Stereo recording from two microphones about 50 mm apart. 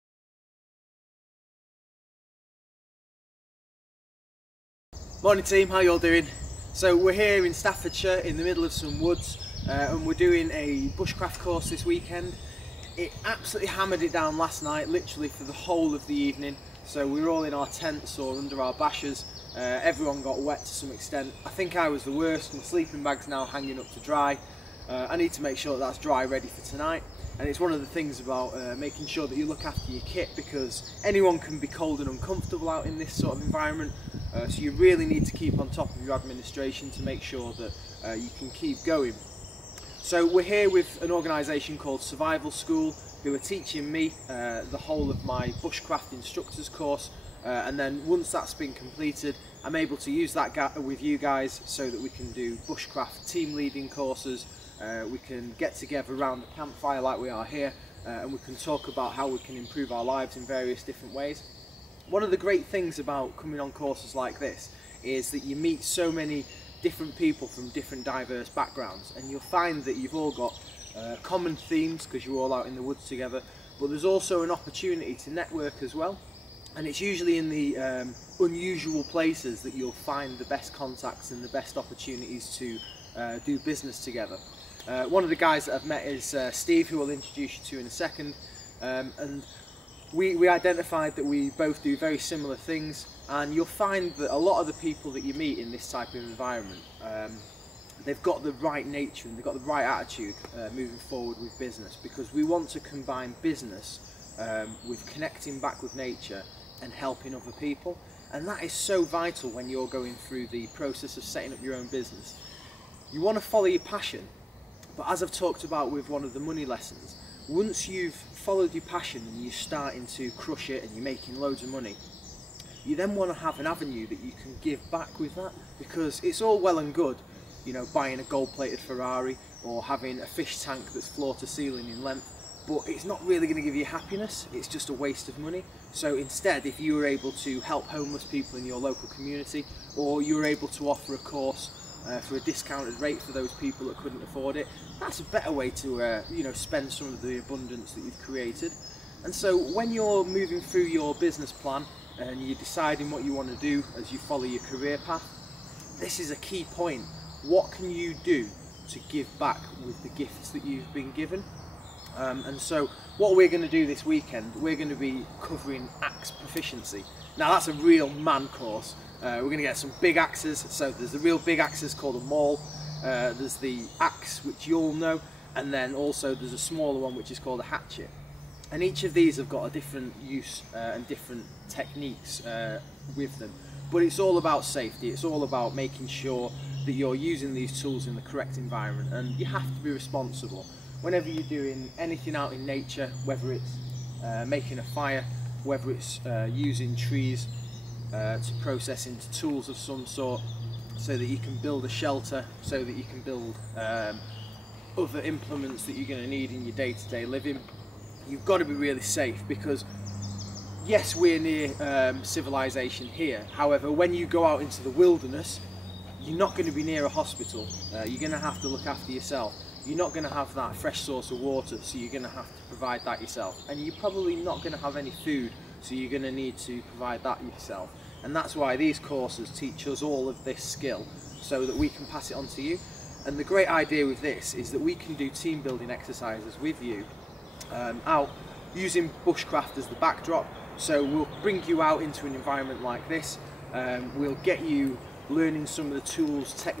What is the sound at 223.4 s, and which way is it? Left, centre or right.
Speech, centre.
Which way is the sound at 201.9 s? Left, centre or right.
Centre.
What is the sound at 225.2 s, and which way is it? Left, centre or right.
Speech, centre.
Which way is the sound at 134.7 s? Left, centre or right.
Centre.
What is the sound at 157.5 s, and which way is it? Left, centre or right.
Speech, centre.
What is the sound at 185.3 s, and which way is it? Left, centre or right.
Speech, centre.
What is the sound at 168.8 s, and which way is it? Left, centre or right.
Speech, centre.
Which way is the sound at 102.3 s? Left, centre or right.
Right.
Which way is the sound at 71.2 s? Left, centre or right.
Centre.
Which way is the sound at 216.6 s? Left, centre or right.
Centre.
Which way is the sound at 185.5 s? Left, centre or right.
Centre.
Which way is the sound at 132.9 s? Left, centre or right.
Centre.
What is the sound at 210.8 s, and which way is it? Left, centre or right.
A man's voice, centre.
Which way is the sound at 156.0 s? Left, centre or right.
Centre.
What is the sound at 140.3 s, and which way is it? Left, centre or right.
Speech, centre.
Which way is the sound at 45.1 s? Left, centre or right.
Centre.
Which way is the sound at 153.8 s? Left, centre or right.
Centre.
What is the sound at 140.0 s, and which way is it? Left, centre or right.
Speech, centre.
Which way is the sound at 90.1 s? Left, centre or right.
Centre.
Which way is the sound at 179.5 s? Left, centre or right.
Centre.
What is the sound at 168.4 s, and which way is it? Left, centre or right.
Speech, right.